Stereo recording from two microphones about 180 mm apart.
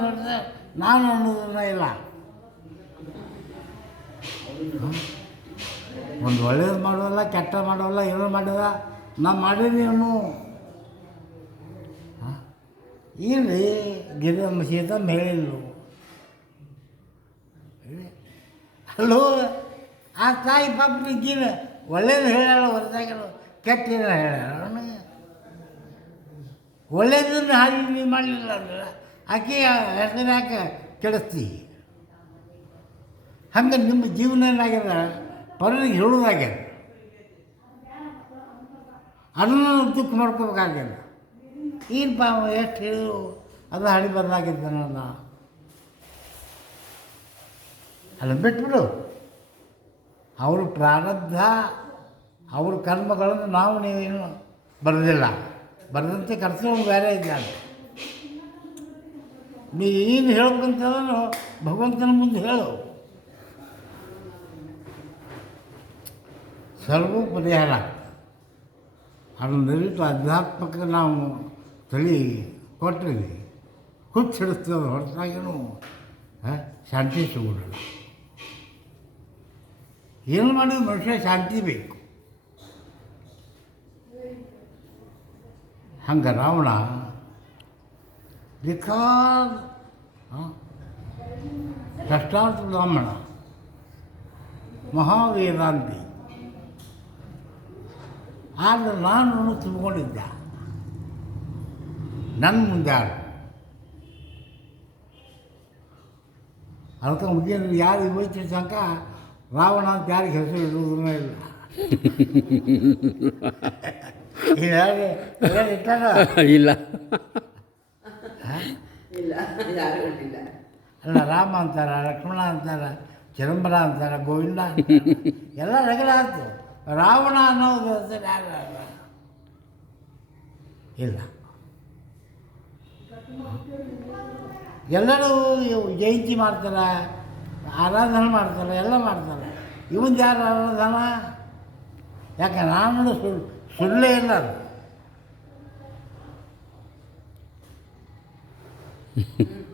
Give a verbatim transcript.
ನಾನು ಅನ್ನೋದನ್ನ ಇಲ್ಲ. ಒಂದು ಒಳ್ಳೇದು ಮಾಡೋಲ್ಲ, ಕೆಟ್ಟ ಮಾಡೋಲ್ಲ, ಏನೋ ಮಾಡಿದ ನಾ ಮಾಡೀನಿ ಅವನು ಇಲ್ಲಿ ಗಿಡ ಸೀತಮ್ಮ ಹೇಳಿಲ್ಲ. ಅಲ್ಲೋ ಆ ತಾಯಿ ಪಾಪ ನಿಗ್ಗಿನ ಒಳ್ಳೇದು ಹೇಳ್ಯಾಳ ಹೊರತಾಗಿರೋ ಕೆಟ್ಟಿನ ಹೇಳ್ಯಾಳ. ಅವನಿಗೆ ಒಳ್ಳೇದನ್ನು ಹಾಗೆ ನೀವು ಮಾಡಲಿಲ್ಲ ಅಂದ್ರೆ ಆಕೆ ಹೆಸರು ಯಾಕೆ ಕೆಡಿಸ್ತಿ? ಹಂಗೆ ನಿಮ್ಮ ಜೀವನ ಏನಾಗ್ಯದ ಪರರಿಗೆ ಹೇಳೋದಾಗ್ಯದ. ಅದನ್ನು ದುಃಖ ಮಾಡ್ಕೋಬೇಕಾಗ್ಯದ. ಏನು ಪಾ ಎಷ್ಟು ಹೇಳಿದ್ರು ಅದು ಹಳಿ ಬದಲಾಗಿದ್ದ ನನ್ನ ಅಲ್ಲ ಬಿಟ್ಬಿಡು. ಅವ್ರ ಪ್ರಾರಬ್ಧ ಅವ್ರ ಕರ್ಮಗಳನ್ನು ನಾವು ನೀವೇನು ಬರೆದಿಲ್ಲ, ಬರೆದಂತೆ ಕರ್ತವ್ಯ ಬೇರೆ ಇದ್ದಾನೆ. ನೀ ಏನು ಹೇಳ್ಬೇಕಂತಂದ್ರೆ ಭಗವಂತನ ಮುಂದೆ ಹೇಳು, ಸರ್ವೂ ಪರಿಹಾರ. ಅದನ್ನು ದಯವಿಟ್ಟು ಅಧ್ಯಾತ್ಮಕ್ಕೆ ನಾವು ತಲೆ ಕೊಟ್ಟಿವಿ, ಹುಚ್ಚಿಡಿಸ್ತದೆ ಹೊರತಾಗೇನು ಶಾಂತಿ ಸಿಗೋದಿಲ್ಲ. ಏನು ಮಾಡಿದ್ರು ಮನುಷ್ಯ ಶಾಂತಿ ಬೇಕು. ಹಂಗೆ ರಾವಣ ಬೇಕಾದ ಕಷ್ಟಾರ್ಥ ಬ್ರಾಹ್ಮಣ ಮಹಾವೇದಾಂತಿ ಆದರೆ ನಾನು ತುಂಬಿಕೊಂಡಿದ್ದ ನನ್ನ ಮುಂದೆ ಯಾರು ಅದಕ್ಕೆ ಮುಗಿಯ ಯಾರು ಇವತ್ತಿನ ತನಕ ರಾವಣ ಅಂತ ಯಾರಿಗೆ ಹೆಸರು ಇಡುವುದೂ ಇಲ್ಲ. ಇಲ್ಲ ಅಲ್ಲ, ರಾಮ ಅಂತಾರೆ, ಲಕ್ಷ್ಮಣ ಅಂತಾರೆ, ಚಿದಂಬರ ಅಂತಾರೆ, ಗೋವಿಂದ ಎಲ್ಲ ರಗಳೆ ಆಯ್ತು. ರಾವಣ ಅನ್ನೋದು ಹೆಸರು ಯಾರು ಇಲ್ಲ. ಎಲ್ಲರೂ ಜಯಂತಿ ಮಾಡ್ತಾರೆ, ಆರಾಧನೆ ಮಾಡ್ತಾರೆ, ಎಲ್ಲ ಮಾಡ್ತಾರೆ. ಇವನ್ ಯಾರು ಆರಾಧನಾ? ಯಾಕೆ ನಾನು ಸುಳ್ಳು ಸುಳ್ಳೇ ಇಲ್ಲ. ಅದು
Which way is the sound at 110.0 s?
15° left (ahead or behind).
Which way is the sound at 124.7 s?
55° left (ahead or behind).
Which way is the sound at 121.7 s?
5° left (ahead or behind).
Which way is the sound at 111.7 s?
55° left (ahead or behind).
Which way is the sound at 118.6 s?
60° left (ahead or behind).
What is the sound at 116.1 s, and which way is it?
A man's voice, 50° left (ahead or behind).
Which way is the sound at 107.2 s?
15° left (ahead or behind).